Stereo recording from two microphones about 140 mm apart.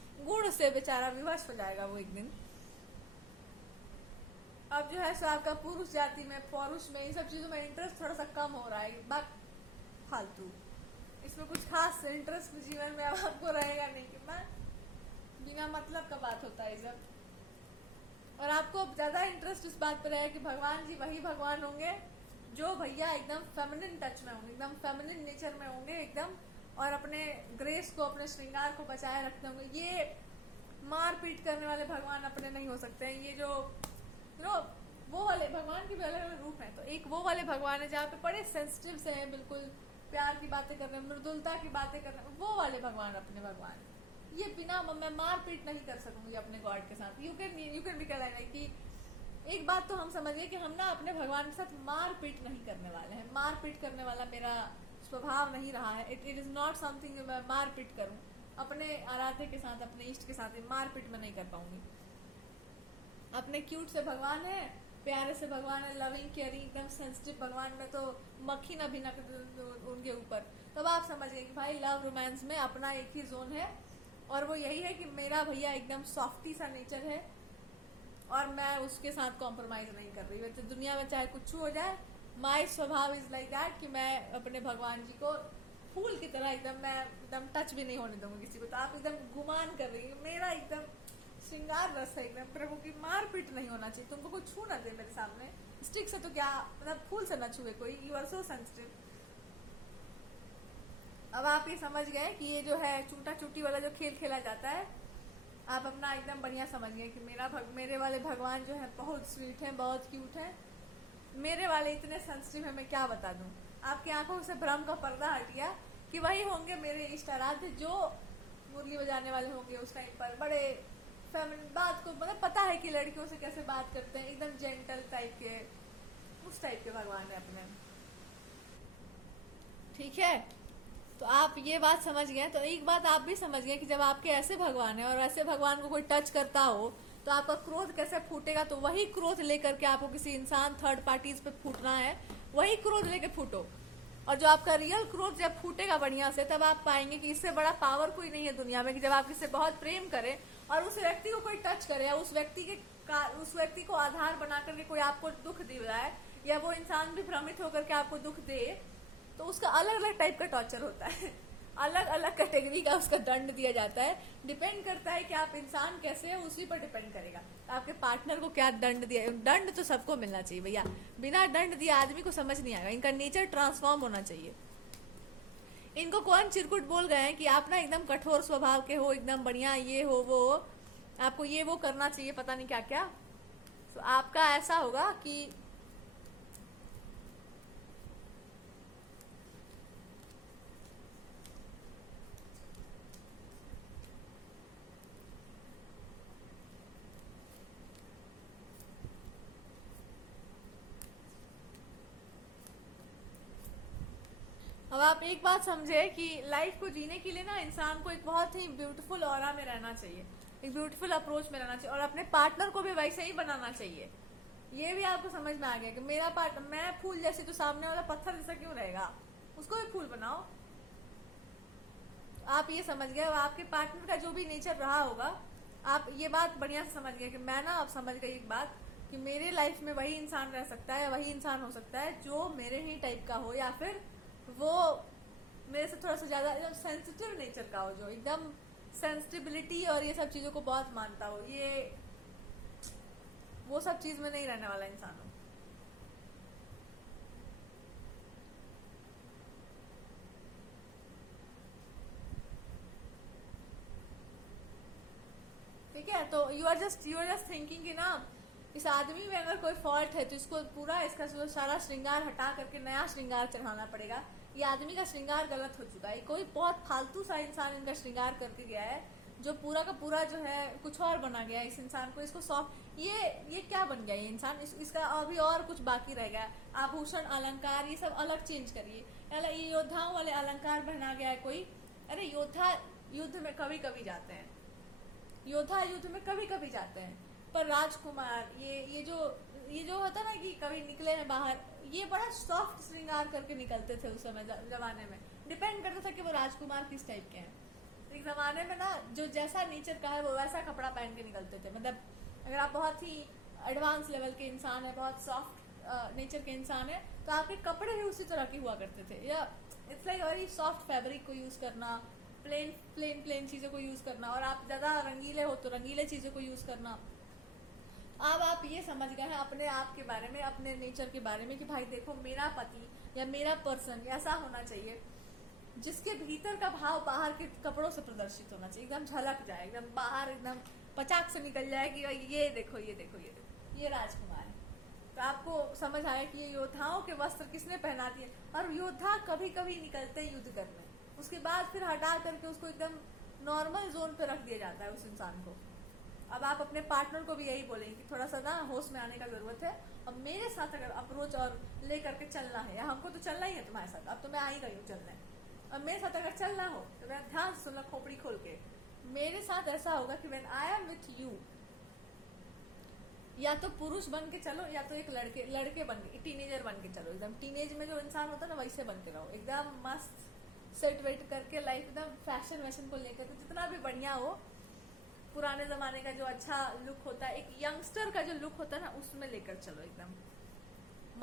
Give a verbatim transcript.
गुड़ से बेचारा विवश हो जाएगा वो एक दिन। अब जो है सो आपका पुरुष जाति में, पौरुष में, इन सब चीजों में इंटरेस्ट थोड़ा सा कम हो रहा है, बात फालतू, इसमें कुछ खास इंटरेस्ट जीवन में अब आपको रहेगा नहीं कि मैं बिना मतलब का बात होता है जब, और आपको ज्यादा इंटरेस्ट इस बात पर है कि भगवान जी वही भगवान होंगे जो भैया एकदम फेमिनिन टच में होंगे, एकदम फेमिनिन नेचर में होंगे एकदम, और अपने ग्रेस को, अपने श्रृंगार को बचाए रखते होंगे। ये मार पीट करने वाले भगवान अपने नहीं हो सकते हैं। ये जो नो वो वाले भगवान के भी अलग अलग रूप हैं, तो एक वो वाले भगवान है जहाँ पे बड़े सेंसिटिव से हैं, बिल्कुल प्यार की बातें कर रहे हैं, मृदुलता की बातें कर रहे हैं, वो वाले भगवान अपने भगवान। ये बिना मैं मार पीट नहीं कर सकूंगी अपने गॉड के साथ। यू कैन यू कैन भी कहना है कि एक बात तो हम समझिए कि हम ना अपने भगवान के साथ मार पीट नहीं करने वाले हैं। मार पीट करने वाला मेरा स्वभाव नहीं रहा है। It it is not something मैं मार पीट करूं अपने आराध्य के साथ, अपने इष्ट के साथ। मार पीट में नहीं कर पाऊंगी। अपने क्यूट से भगवान है, प्यारे से भगवान है, लविंग केयरिंग एकदम सेंसिटिव भगवान में तो मक्खी ना भिनक उनके ऊपर। तब आप समझिए कि भाई लव रोमांस में अपना एक ही जोन है, और वो यही है कि मेरा भैया एकदम सॉफ्टी सा नेचर है और मैं उसके साथ कॉम्प्रोमाइज नहीं कर रही। तो दुनिया में चाहे कुछ हो जाए, माय स्वभाव इज लाइक दैट कि मैं अपने भगवान जी को फूल की तरह एकदम मैं एकदम टच भी नहीं होने दूंगी किसी को। तो आप एकदम गुमान कर रही है, मेरा एकदम श्रृंगार रस है एकदम, प्रभु की मार पीट नहीं होना चाहिए। तुमको कोई छू ना दे मेरे सामने, स्टिक से तो क्या, मतलब फूल से ना छुए कोई। You are so sensitive. अब आप ये समझ गए कि ये जो है चूटा चूटी वाला जो खेल खेला जाता है, आप अपना एकदम बढ़िया समझ गए कि मेरा भग, मेरे वाले भगवान जो है बहुत स्वीट है, बहुत क्यूट है। मेरे वाले इतने सेंसिटिव है, मैं क्या बता दूं। आपकी आंखों से भ्रम का पर्दा हट गया कि वही होंगे मेरे इष्ट आराध्य जो मुरली बजाने वाले होंगे उस टाइम पर, बड़े फेमिनिन, बात को मतलब पता है कि लड़कियों से कैसे बात करते हैं, एकदम जेंटल टाइप के, उस टाइप के भगवान है अपने। ठीक है, तो आप ये बात समझ गए। तो एक बात आप भी समझ गए कि जब आपके ऐसे भगवान है और ऐसे भगवान को कोई टच करता हो तो आपका क्रोध कैसे फूटेगा। तो वही क्रोध लेकर के आपको किसी इंसान, थर्ड पार्टीज पे फूटना है, वही क्रोध लेके फूटो। और जो आपका रियल क्रोध जब फूटेगा बढ़िया से, तब आप पाएंगे कि इससे बड़ा पावर कोई नहीं है दुनिया में कि जब आप किसी से बहुत प्रेम करें और उस व्यक्ति को कोई टच करे, या उस व्यक्ति के उस व्यक्ति को आधार बना करके कोई आपको दुख दिलाए, या वो इंसान भी भ्रमित होकर के आपको दुख दे, तो उसका अलग अलग टाइप का टॉर्चर होता है, अलग अलग कैटेगरी का उसका दंड दिया जाता है। डिपेंड करता है कि आप इंसान कैसे है, उसी पर डिपेंड करेगा। आपके पार्टनर को क्या दंड दिया, दंड तो सबको मिलना चाहिए भैया, बिना दंड दिया आदमी को समझ नहीं आएगा। इनका नेचर ट्रांसफॉर्म होना चाहिए। इनको कौन चिरकुट बोल गए हैं कि आप ना एकदम कठोर स्वभाव के हो, एकदम बढ़िया ये हो वो, आपको ये वो करना चाहिए, पता नहीं क्या क्या। तो आपका ऐसा होगा कि अब आप एक बात समझे कि लाइफ को जीने के लिए ना इंसान को एक बहुत ही ब्यूटीफुल ऑरा में रहना चाहिए, एक ब्यूटीफुल अप्रोच में रहना चाहिए, और अपने पार्टनर को भी वैसे ही बनाना चाहिए। ये भी आपको समझ में आ गया कि मेरा पार्टनर, मैं फूल जैसी तो सामने वाला पत्थर जैसा क्यों रहेगा, उसको भी फूल बनाओ। आप ये समझ गए, आपके पार्टनर का जो भी नेचर रहा होगा, आप ये बात बढ़िया से समझ गए कि मैं ना अब समझ गई एक बात कि मेरे लाइफ में वही इंसान रह सकता है, वही इंसान हो सकता है जो मेरे ही टाइप का हो, या फिर वो मेरे से थोड़ा सा ज्यादा सेंसिटिव नेचर का हो, जो एकदम सेंसिटिविलिटी और ये सब चीजों को बहुत मानता हो। ये वो सब चीज में नहीं रहने वाला इंसान हो। ठीक है, तो you are just you are just thinking कि ना इस आदमी में अगर कोई फॉल्ट है तो इसको पूरा इसका सारा श्रृंगार हटा करके नया श्रृंगार चढ़ाना पड़ेगा। ये आदमी का श्रृंगार गलत हो चुका है, कोई बहुत फालतू सा इंसान इनका श्रृंगार करके गया है, जो पूरा का पूरा जो है कुछ और बना गया इस इंसान को। इसको सॉफ्ट ये ये क्या बन गया ये इंसान, इस, इसका अभी और कुछ बाकी रह गया। आभूषण अलंकार ये सब अलग चेंज करिए। ये योद्धाओं वाले अलंकार बना गया है कोई। अरे योद्धा युद्ध में कभी कभी जाते हैं, योद्धा युद्ध में कभी कभी जाते हैं, पर राजकुमार ये ये जो ये जो होता ना कि कभी निकले हैं बाहर, ये बड़ा सॉफ्ट श्रृंगार करके निकलते थे उस समय जमाने में। डिपेंड करता था कि वो राजकुमार किस टाइप के हैं। एक जमाने में ना जो जैसा नेचर का है वो वैसा कपड़ा पहन के निकलते थे। मतलब अगर आप बहुत ही एडवांस लेवल के इंसान है, बहुत सॉफ्ट नेचर के इंसान है, तो आपके कपड़े भी उसी तरह के हुआ करते थे। या it's like very soft fabric को यूज करना, प्लेन प्लेन प्लेन चीजों को यूज करना, और आप ज्यादा रंगीले हो तो रंगीले चीजों को यूज करना। अब आप ये समझ गए हैं अपने आप के बारे में, अपने नेचर के बारे में कि भाई देखो मेरा पति या मेरा पर्सन ऐसा होना चाहिए जिसके भीतर का भाव बाहर के कपड़ों से प्रदर्शित होना चाहिए, एकदम झलक जाए, एकदम बाहर एकदम पचाक से निकल जाए कि ये देखो ये देखो ये देखो ये राजकुमार है। तो आपको समझ आया कि ये योद्धाओं के वस्त्र किसने पहना दिए। और योद्धा कभी कभी निकलते हैं युद्ध करने, उसके बाद फिर हटा करके उसको एकदम नॉर्मल जोन पे रख दिया जाता है उस इंसान को। अब आप अपने पार्टनर को भी यही बोलेंगे कि थोड़ा सा ना होश में आने का जरूरत है, अब मेरे साथ अगर अप्रोच और ले करके चलना है, या हमको तो चलना ही है तुम्हारे साथ, अब तो मैं आ ही गई हूँ चलने, अब मेरे साथ अगर चलना हो तो मैं ध्यान से सुनना, खोपड़ी खोल के। मेरे साथ ऐसा होगा कि when I am with you, या तो पुरुष बन के चलो या तो एक लड़के लड़के बन के, टीनेजर बन के चलो। एकदम टीनेज में जो इंसान होता है ना वैसे बन के रहो, एकदम मस्त सेट वेट करके लाइफ एकदम फैशन वैशन को लेकर, तो जितना भी बढ़िया हो, पुराने जमाने का जो अच्छा लुक होता है, एक यंगस्टर का जो लुक होता है ना, उसमें लेकर चलो एकदम।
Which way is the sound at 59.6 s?
45° right (ahead or behind).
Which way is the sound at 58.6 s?
25° right (ahead or behind).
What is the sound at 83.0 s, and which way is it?
A woman's voice, 25° right (ahead or behind).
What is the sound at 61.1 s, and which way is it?
A woman's voice, 40° right (ahead or behind).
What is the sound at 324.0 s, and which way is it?
A woman's voice, 15° right (ahead or behind).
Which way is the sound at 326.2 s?
15° right (ahead or behind).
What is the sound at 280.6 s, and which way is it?
A woman's voice, 65° right (ahead or behind).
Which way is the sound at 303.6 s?
30° right (ahead or behind).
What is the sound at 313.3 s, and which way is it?
A woman's voice, 55° right (ahead or behind).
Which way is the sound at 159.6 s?
30° right (ahead or behind).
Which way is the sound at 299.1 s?
45° right (ahead or behind).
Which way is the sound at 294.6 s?
20° right (ahead or behind).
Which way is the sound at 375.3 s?
15° left (ahead or behind).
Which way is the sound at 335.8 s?
30° right (ahead or behind).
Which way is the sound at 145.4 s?
5° right (ahead or behind).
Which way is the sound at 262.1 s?
20° right (ahead or behind).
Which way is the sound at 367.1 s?
25° right (ahead or behind).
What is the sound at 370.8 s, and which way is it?
A woman's voice, 30° right (ahead or behind).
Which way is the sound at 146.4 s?
60° right (ahead or behind).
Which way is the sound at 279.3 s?
50° right (ahead or behind).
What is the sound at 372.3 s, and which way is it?
A woman's voice, 30° right (ahead or behind).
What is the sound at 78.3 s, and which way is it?
A woman's voice, 25° right (ahead or behind).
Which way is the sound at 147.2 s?
25° right (ahead or behind).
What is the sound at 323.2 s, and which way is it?
A woman's voice, 45° right (ahead or behind).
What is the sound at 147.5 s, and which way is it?
A woman's voice, 10° right (ahead or behind).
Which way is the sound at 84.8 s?
30° right (ahead or behind).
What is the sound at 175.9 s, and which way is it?
A woman's voice, 75° right (ahead or behind).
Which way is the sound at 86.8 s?
20° right (ahead or behind).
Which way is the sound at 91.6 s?
30° right (ahead or behind).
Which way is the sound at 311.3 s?
65° right (ahead or behind).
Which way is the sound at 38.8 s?
35° right (ahead or behind).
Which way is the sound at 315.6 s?
45° right (ahead or behind).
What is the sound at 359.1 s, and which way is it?
A woman's voice, 30° right (ahead or behind).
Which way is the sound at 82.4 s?
45° right (ahead or behind).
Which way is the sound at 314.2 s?
15° right (ahead or behind).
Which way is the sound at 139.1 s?
50° right (ahead or behind).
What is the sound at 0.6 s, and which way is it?
A woman's voice, 35° right (ahead or behind).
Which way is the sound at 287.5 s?
40° right (ahead or behind).